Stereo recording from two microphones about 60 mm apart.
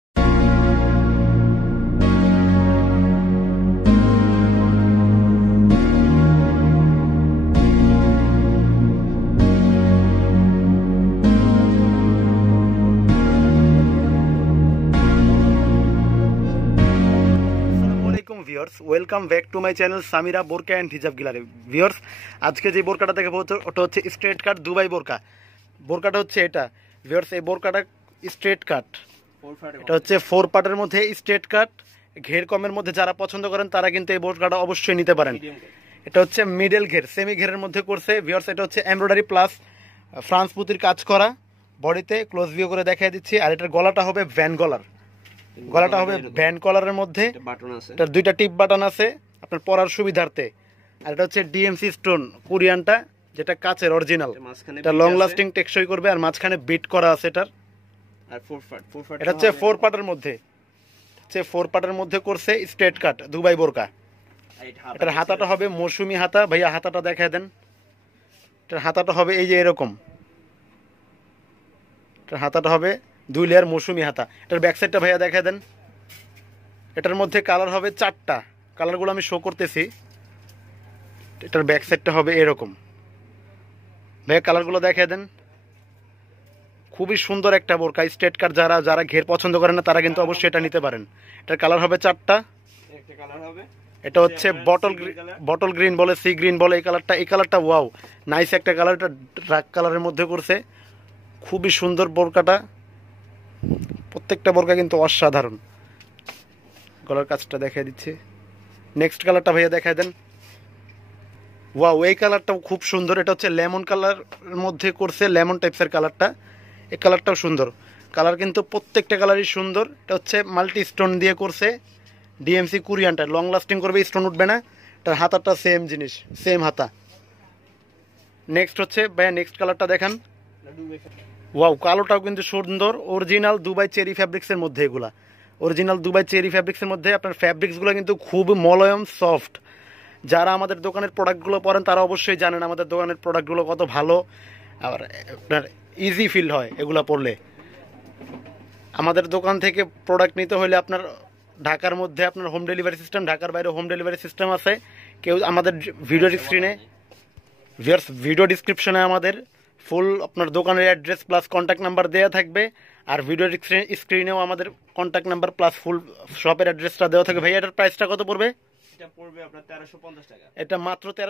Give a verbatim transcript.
Viewers welcome back to my channel Samira বোরকা and হিজাব gallery. Viewers আজকে যে বোরকাটা দেখাবো ওটা হচ্ছে স্ট্রেট কাট দুবাই বোরকা। বোরকাটা হচ্ছে এটা ভিউয়ার্স, এই বোরকাটা স্ট্রেট কাট, এটা হচ্ছে ফোর পার্টের মধ্যে স্ট্রেট কাট। ঘের কমের মধ্যে যারা পছন্দ করেন তারা কিন্তু এই বোরকাটা অবশ্যই নিতে পারেন। এটা হচ্ছে মিডল ঘের, সেমি ঘেরের মধ্যে করছে ভিউয়ার্স। এটা হচ্ছে এমব্রয়ডারি প্লাস ফ্রান্স পুতির কাজ করা, বডিতে ক্লোজ ভিউ করে দেখিয়ে দিচ্ছি। আর এটার গলাটা হবে ভ্যান গলার, গলাটা হবে ভ্যান কলারের মধ্যে, এটার দুইটা টিপ বাটন আছে আপনার পরার সুবিধার্থে। আর এটা হচ্ছে ডিএমসি স্টোন কোরিয়ানটা, যেটা কাচের অরিজিনাল, এটা লং লাস্টিং টেকসই করবে। আর মাঝখানে বিট করা আছে এটার। আর ফোর পার্ট, ফোর পার্ট এটা হচ্ছে ফোর পার্টের মধ্যে, হচ্ছে ফোর পার্টের মধ্যে করছে স্ট্রেট কাট দুবাই বোরকা। এটার হাতাটা হবে মৌসুমি হাতা। ভাইয়া হাতাটা দেখায় দেন। এটার হাতাটা হবে এই যে এরকম, এটার হাতাটা হবে দুই লেয়ার মৌসুমি হাতা। এটার ব্যাক সাইডটা ভাইয়া দেখা দেন। এটার মধ্যে কালার হবে চারটা, কালারগুলো আমি শো করতেছি। এটার ব্যাক সাইডটা হবে এরকম। ভাইয়া কালারগুলো দেখা দেন। খুবই সুন্দর একটা বোরকা, স্ট্রেট কাট যারা যারা ঘের পছন্দ করেন না তারা কিন্তু অবশ্যই এটা নিতে পারেন। এটার কালার হবে চারটা। এটা হচ্ছে বটল বটল গ্রিন বলে, সি গ্রিন বলে এই কালারটা। এই কালারটা ওয়াও নাইস একটা কালার, এটা ডার্ক কালারের মধ্যে করছে। খুবই সুন্দর বোরকাটা, প্রত্যেকটা বোরকা কিন্তু অসাধারণ। গলার কাজটা দেখাই দিচ্ছি। নেক্সট কালারটা ভাইয়া দেখাই দেন। ওয়াও এই কালারটাও খুব সুন্দর। এটা হচ্ছে লেমন কালারের মধ্যে করছে, লেমন টাইপসের কালারটা। এই কালারটাও সুন্দর কালার, কিন্তু প্রত্যেকটা কালারই সুন্দর। এটা হচ্ছে মাল্টি স্টোন দিয়ে করছে, ডিএমসি কোরিয়ানটা, লং লাস্টিং করবে, স্টোন উঠবে না। এটার হাতাটা সেম জিনিস, সেম হাতা। নেক্সট হচ্ছে ভাইয়া নেক্সট কালারটা দেখান। ওয়াও কালোটাও কিন্তু সুন্দর, অরিজিনাল দুবাই চেরি ফ্যাব্রিক্সের মধ্যে। এগুলা অরিজিনাল দুবাই চেরি ফ্যাব্রিক্সের মধ্যে। আপনার ফ্যাব্রিক্সগুলো কিন্তু খুব মলয়ম সফট। যারা আমাদের দোকানের প্রোডাক্টগুলো পরেন তারা অবশ্যই জানেন আমাদের দোকানের প্রোডাক্টগুলো কত ভালো, আর আপনার ইজি ফিল হয় এগুলো পরলে। আমাদের দোকান থেকে প্রোডাক্ট নিতে হলে আপনার ঢাকার মধ্যে আপনার হোম ডেলিভারি সিস্টেম, ঢাকার বাইরে হোম ডেলিভারি সিস্টেম আছে। কেউ আমাদের ভিডিও স্ক্রিনে ভিউয়ার্স ভিডিও ডিসক্রিপশনে আমাদের ফুল আপনার দোকানের অ্যাড্রেস প্লাস কন্ট্যাক্ট নাম্বার দেওয়া থাকবে। আর ভিডিও স্ক্রিনেও আমাদের কন্ট্যাক্ট নাম্বার প্লাস ফুল শপের অ্যাড্রেসটা দেওয়া থাকবে। ভাই এটার প্রাইসটা কত পড়বে? এটা পড়বে আপনার তেরোশো পঞ্চাশ টাকা। এটা মাত্র তেরো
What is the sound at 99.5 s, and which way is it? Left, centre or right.
Speech, right.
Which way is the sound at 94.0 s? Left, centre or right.
Centre.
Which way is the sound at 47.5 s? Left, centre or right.
Centre.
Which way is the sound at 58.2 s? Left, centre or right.
Centre.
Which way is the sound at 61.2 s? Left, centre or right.
Centre.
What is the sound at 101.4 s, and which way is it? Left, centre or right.
Speech, centre.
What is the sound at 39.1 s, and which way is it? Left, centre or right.
Speech, right.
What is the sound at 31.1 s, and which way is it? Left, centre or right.
Speech, right.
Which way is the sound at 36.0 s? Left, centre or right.
Right.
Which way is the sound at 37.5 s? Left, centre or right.
Right.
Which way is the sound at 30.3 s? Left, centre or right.
Right.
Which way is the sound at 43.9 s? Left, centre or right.
Right.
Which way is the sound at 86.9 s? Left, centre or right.
Right.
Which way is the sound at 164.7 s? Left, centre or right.
Centre.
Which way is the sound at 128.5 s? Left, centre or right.
Right.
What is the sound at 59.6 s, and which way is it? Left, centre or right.
Speech, right.